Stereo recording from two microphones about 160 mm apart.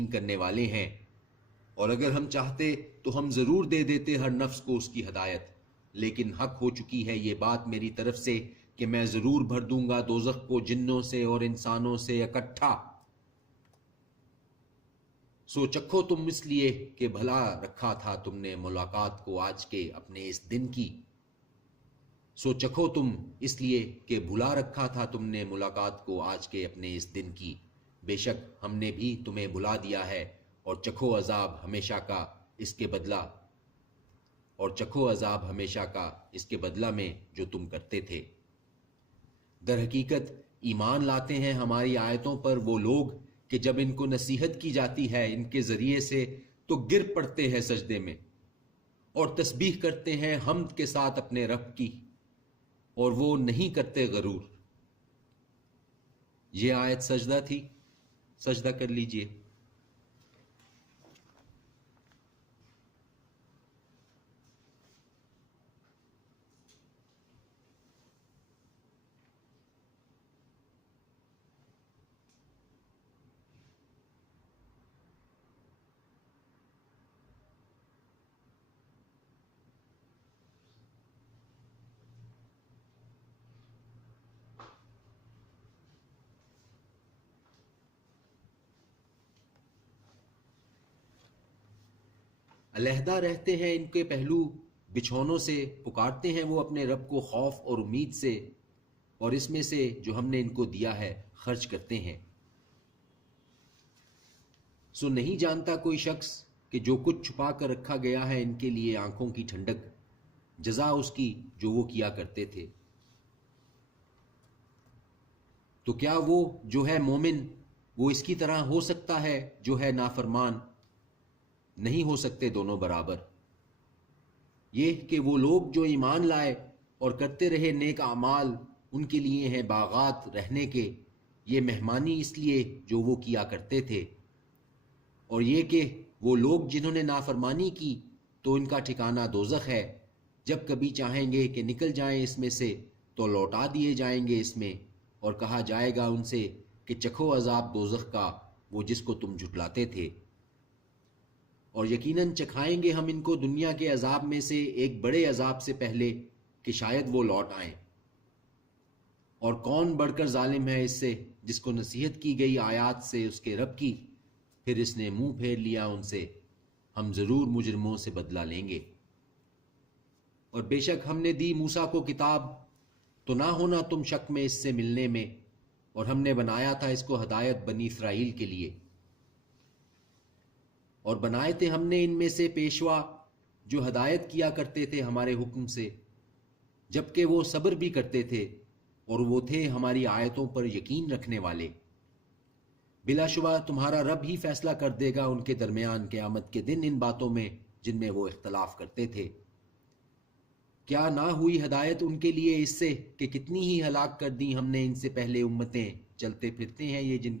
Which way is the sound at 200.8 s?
65° right (ahead or behind).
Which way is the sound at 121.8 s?
65° right (ahead or behind).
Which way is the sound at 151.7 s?
65° right (ahead or behind).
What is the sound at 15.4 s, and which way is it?
A man's voice, 65° right (ahead or behind).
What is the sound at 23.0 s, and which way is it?
A man's voice, 65° right (ahead or behind).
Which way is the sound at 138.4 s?
65° right (ahead or behind).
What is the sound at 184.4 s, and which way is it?
A man's voice, 60° right (ahead or behind).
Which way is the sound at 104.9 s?
60° right (ahead or behind).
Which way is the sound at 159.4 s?
60° right (ahead or behind).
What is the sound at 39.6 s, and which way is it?
A man's voice, 65° right (ahead or behind).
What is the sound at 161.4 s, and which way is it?
A man's voice, 60° right (ahead or behind).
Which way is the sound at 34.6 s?
60° right (ahead or behind).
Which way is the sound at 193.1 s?
60° right (ahead or behind).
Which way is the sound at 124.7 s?
65° right (ahead or behind).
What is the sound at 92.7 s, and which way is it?
A man's voice, 65° right (ahead or behind).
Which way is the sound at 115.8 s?
65° right (ahead or behind).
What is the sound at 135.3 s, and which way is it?
A man's voice, 65° right (ahead or behind).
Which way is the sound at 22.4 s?
65° right (ahead or behind).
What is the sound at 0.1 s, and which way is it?
A man's voice, 65° right (ahead or behind).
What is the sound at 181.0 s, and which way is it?
A man's voice, 65° right (ahead or behind).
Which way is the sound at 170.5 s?
65° right (ahead or behind).